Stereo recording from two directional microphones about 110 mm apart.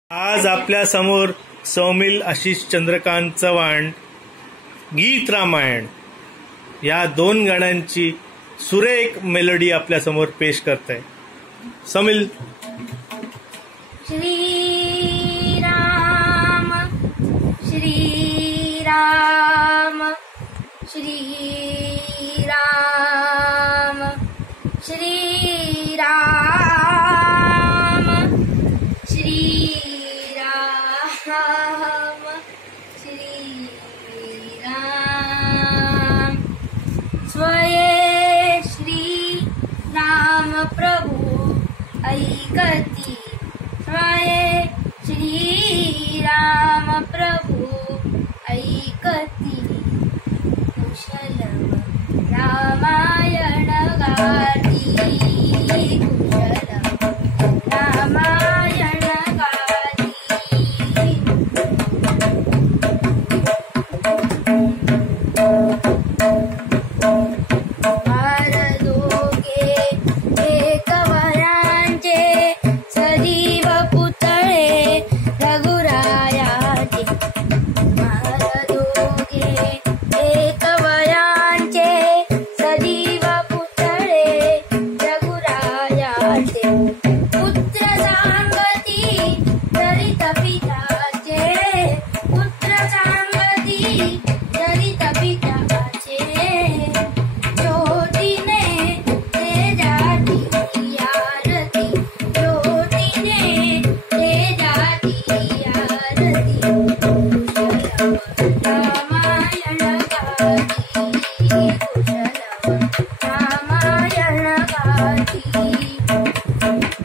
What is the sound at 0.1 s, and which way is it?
A man's voice, 20° left (ahead or behind).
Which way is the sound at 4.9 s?
15° left (ahead or behind).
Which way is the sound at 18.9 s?
10° left (ahead or behind).